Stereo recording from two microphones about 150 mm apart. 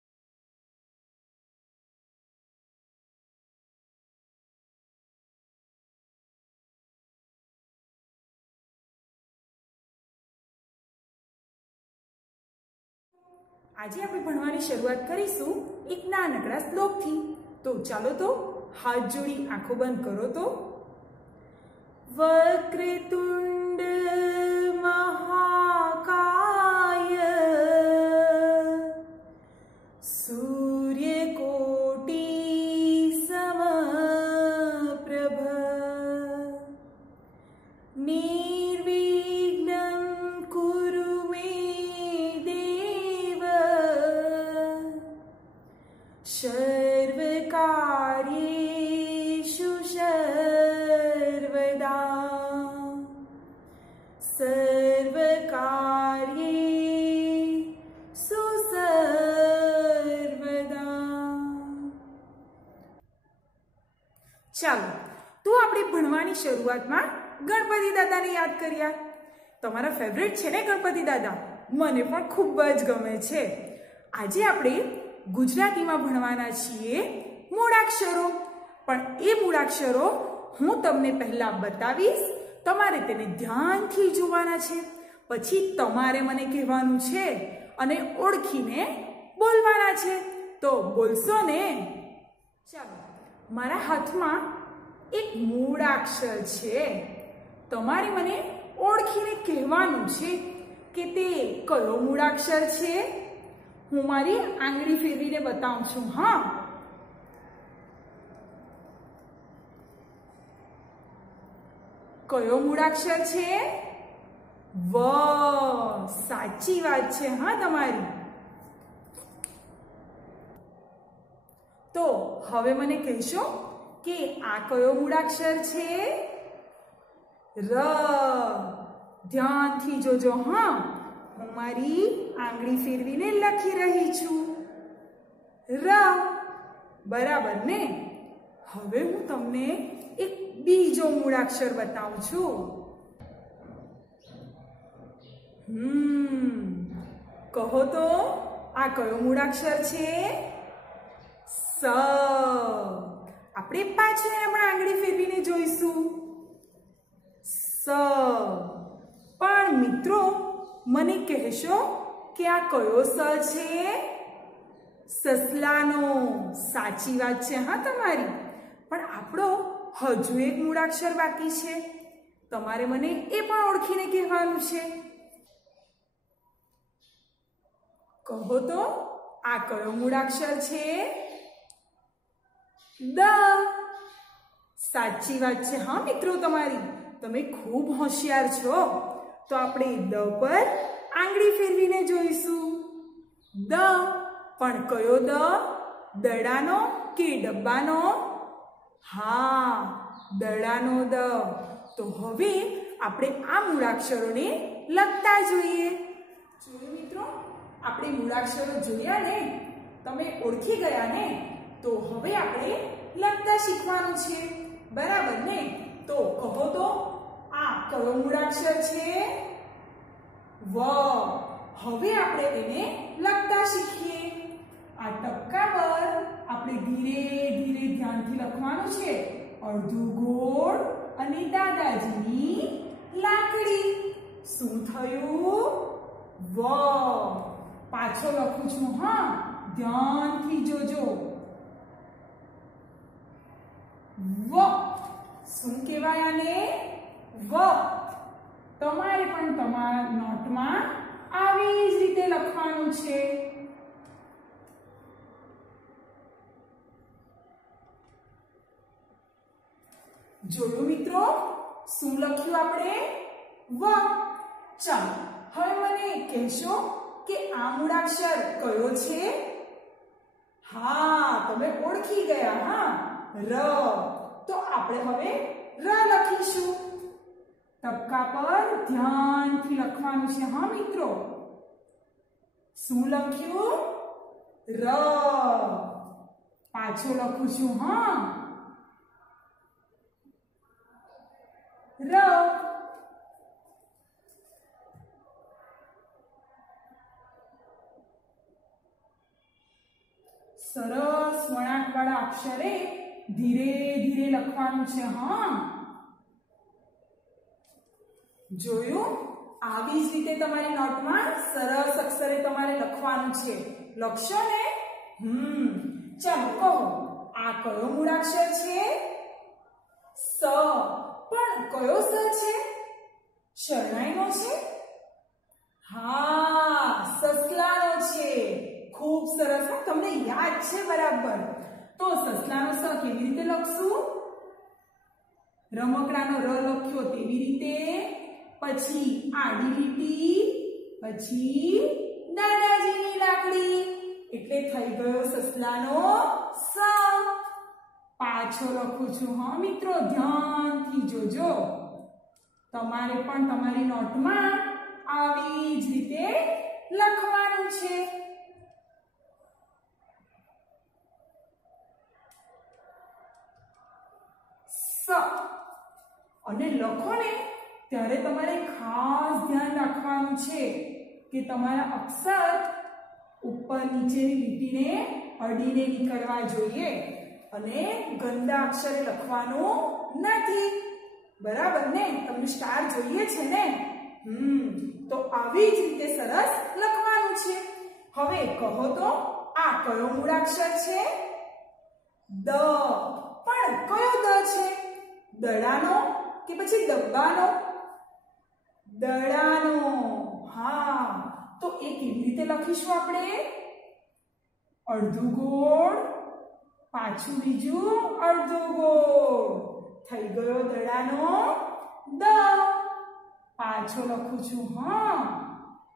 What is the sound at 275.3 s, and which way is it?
Speech, 25° left (ahead or behind).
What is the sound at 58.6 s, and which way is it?
Singing, centre (ahead or behind).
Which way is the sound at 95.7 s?
5° left (ahead or behind).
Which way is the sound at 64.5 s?
Centre (ahead or behind).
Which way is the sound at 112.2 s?
5° left (ahead or behind).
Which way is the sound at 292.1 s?
10° left (ahead or behind).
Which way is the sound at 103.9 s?
10° left (ahead or behind).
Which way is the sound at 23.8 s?
Centre (ahead or behind).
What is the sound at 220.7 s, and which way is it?
A woman's voice, 20° left (ahead or behind).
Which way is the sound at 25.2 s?
Centre (ahead or behind).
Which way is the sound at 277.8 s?
10° left (ahead or behind).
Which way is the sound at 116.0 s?
Centre (ahead or behind).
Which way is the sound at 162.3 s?
Centre (ahead or behind).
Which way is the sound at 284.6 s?
25° left (ahead or behind).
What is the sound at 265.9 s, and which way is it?
A woman's voice, 25° left (ahead or behind).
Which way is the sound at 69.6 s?
Centre (ahead or behind).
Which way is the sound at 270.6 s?
25° left (ahead or behind).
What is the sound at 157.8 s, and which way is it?
A woman's voice, centre (ahead or behind).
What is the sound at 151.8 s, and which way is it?
A woman's voice, 5° left (ahead or behind).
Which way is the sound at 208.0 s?
20° left (ahead or behind).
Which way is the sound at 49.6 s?
10° left (ahead or behind).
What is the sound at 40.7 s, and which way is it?
Music, centre (ahead or behind).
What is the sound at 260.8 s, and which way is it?
A woman's voice, 20° left (ahead or behind).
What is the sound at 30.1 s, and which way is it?
Music, centre (ahead or behind).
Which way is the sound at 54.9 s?
5° left (ahead or behind).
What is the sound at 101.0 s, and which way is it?
A woman's voice, centre (ahead or behind).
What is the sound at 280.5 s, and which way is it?
A woman's voice, 15° left (ahead or behind).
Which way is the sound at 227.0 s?
10° left (ahead or behind).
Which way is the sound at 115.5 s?
Centre (ahead or behind).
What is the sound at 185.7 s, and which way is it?
A woman's voice, 5° left (ahead or behind).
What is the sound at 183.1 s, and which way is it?
Female singing, 10° left (ahead or behind).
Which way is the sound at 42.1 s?
5° left (ahead or behind).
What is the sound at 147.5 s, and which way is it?
A woman's voice, centre (ahead or behind).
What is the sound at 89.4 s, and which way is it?
A woman's voice, centre (ahead or behind).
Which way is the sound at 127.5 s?
Centre (ahead or behind).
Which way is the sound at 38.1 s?
5° left (ahead or behind).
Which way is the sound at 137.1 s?
5° left (ahead or behind).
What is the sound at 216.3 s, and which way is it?
A woman's voice, 15° left (ahead or behind).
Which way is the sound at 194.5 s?
Centre (ahead or behind).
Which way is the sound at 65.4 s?
Centre (ahead or behind).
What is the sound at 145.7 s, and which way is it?
A woman's voice, 5° left (ahead or behind).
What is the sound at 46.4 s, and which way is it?
Music, centre (ahead or behind).